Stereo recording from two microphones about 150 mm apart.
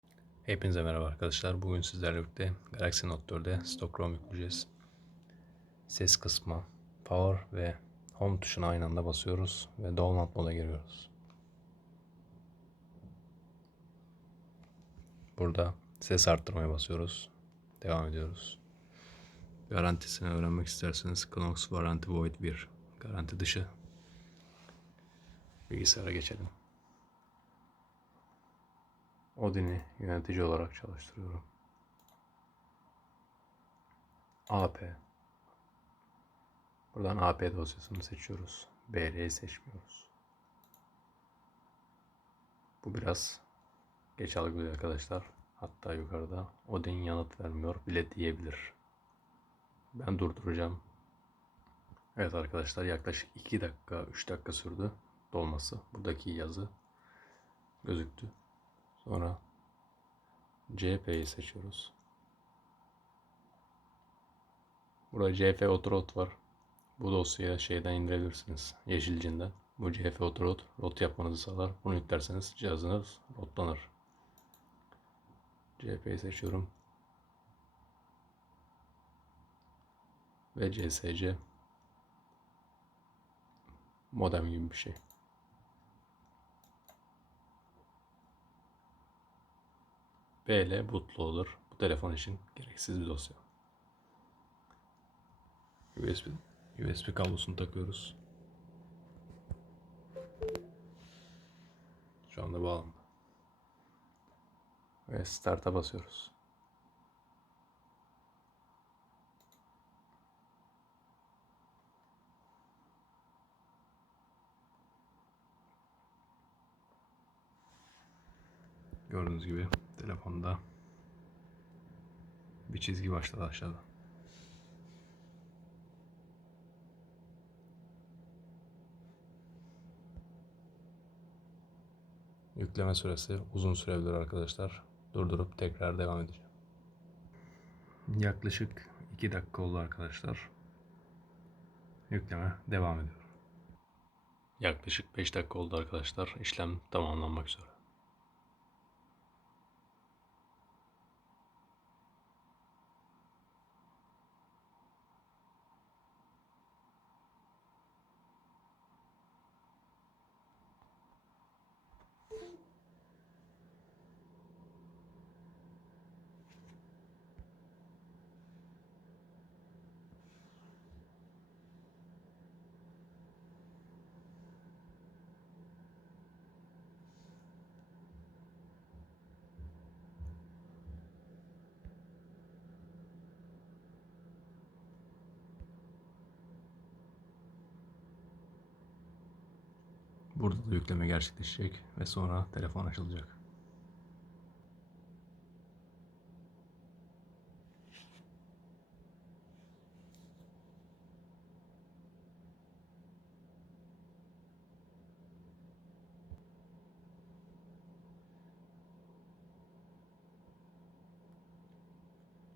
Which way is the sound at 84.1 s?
35° right (ahead or behind).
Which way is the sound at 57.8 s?
35° right (ahead or behind).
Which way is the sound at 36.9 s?
15° right (ahead or behind).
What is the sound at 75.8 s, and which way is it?
Speech, 35° right (ahead or behind).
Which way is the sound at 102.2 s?
25° right (ahead or behind).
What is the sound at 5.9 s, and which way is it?
Speech, 10° left (ahead or behind).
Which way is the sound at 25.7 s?
20° right (ahead or behind).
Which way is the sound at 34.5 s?
15° right (ahead or behind).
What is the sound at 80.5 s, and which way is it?
Speech, 35° right (ahead or behind).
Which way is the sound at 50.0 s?
10° right (ahead or behind).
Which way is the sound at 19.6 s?
Centre (ahead or behind).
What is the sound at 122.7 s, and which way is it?
Speech, 5° right (ahead or behind).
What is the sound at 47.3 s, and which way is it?
Speech, 10° right (ahead or behind).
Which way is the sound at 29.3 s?
15° right (ahead or behind).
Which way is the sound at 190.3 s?
20° left (ahead or behind).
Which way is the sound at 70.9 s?
35° right (ahead or behind).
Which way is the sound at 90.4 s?
35° right (ahead or behind).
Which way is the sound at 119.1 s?
5° right (ahead or behind).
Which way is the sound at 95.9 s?
30° right (ahead or behind).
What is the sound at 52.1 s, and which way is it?
Speech, 20° right (ahead or behind).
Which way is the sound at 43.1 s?
60° right (ahead or behind).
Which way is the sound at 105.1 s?
20° right (ahead or behind).